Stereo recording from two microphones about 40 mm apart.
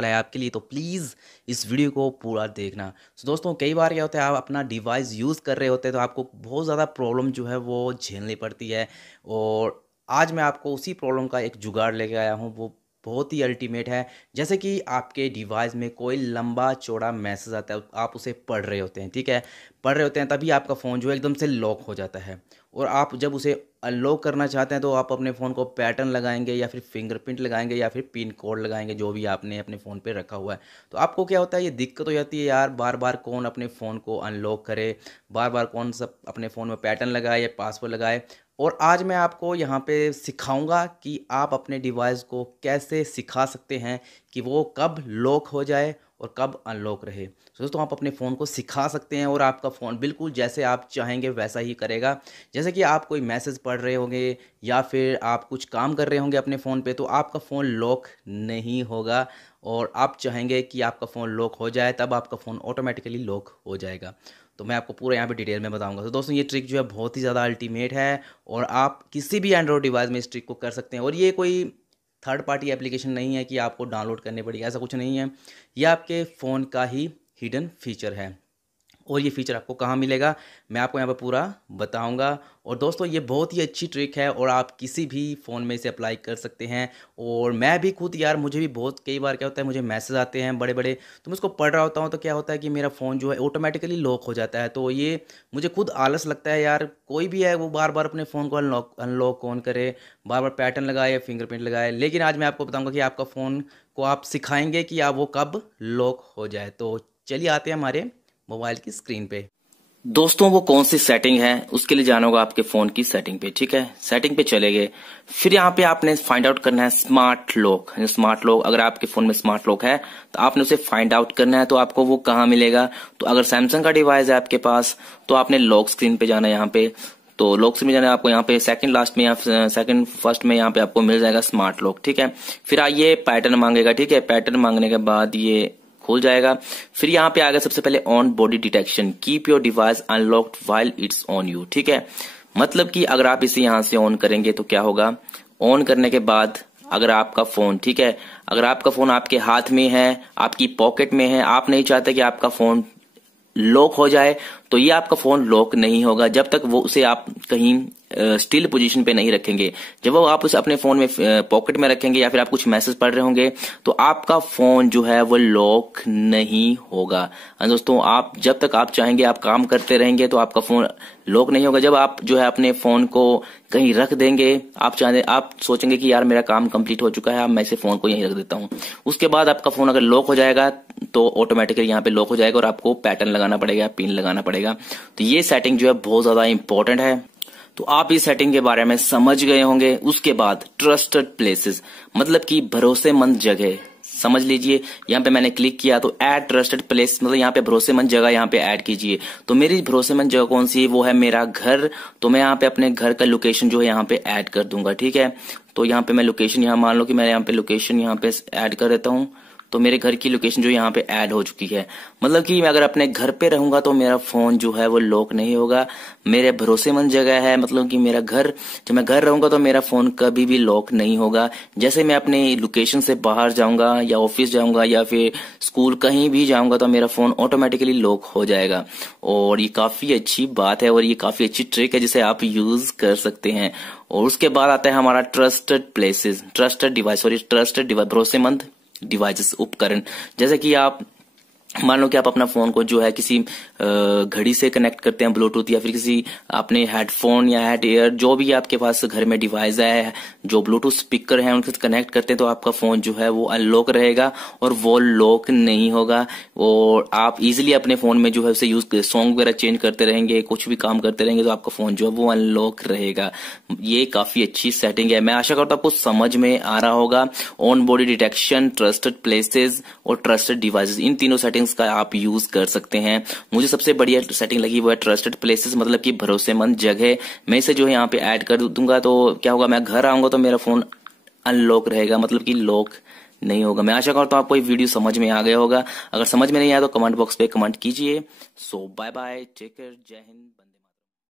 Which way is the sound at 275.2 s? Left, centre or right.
Centre.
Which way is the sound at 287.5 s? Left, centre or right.
Centre.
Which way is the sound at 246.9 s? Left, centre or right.
Centre.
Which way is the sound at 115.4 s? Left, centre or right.
Centre.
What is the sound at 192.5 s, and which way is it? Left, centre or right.
Speech, right.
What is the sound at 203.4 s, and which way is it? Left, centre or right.
A man's voice, right.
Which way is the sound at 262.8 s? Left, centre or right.
Centre.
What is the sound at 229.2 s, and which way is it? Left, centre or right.
Speech, centre.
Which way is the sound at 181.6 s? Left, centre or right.
Centre.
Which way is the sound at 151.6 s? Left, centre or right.
Right.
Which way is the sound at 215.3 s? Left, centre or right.
Centre.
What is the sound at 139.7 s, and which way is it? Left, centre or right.
Speech, centre.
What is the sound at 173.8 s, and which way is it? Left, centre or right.
Speech, right.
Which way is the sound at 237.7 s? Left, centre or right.
Right.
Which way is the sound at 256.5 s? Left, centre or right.
Centre.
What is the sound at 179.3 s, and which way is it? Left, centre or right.
Speech, right.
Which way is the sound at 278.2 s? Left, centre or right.
Centre.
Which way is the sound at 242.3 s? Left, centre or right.
Centre.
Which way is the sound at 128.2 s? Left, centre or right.
Right.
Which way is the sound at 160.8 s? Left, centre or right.
Centre.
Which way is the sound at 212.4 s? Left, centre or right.
Right.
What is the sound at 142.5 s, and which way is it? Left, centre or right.
Speech, centre.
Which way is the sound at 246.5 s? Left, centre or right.
Centre.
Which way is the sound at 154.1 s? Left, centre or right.
Right.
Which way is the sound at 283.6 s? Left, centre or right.
Right.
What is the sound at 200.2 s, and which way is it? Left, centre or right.
Speech, centre.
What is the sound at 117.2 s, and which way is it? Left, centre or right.
Speech, right.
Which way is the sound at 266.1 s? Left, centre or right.
Centre.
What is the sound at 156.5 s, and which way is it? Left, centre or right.
Speech, right.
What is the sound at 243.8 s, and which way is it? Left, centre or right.
Speech, right.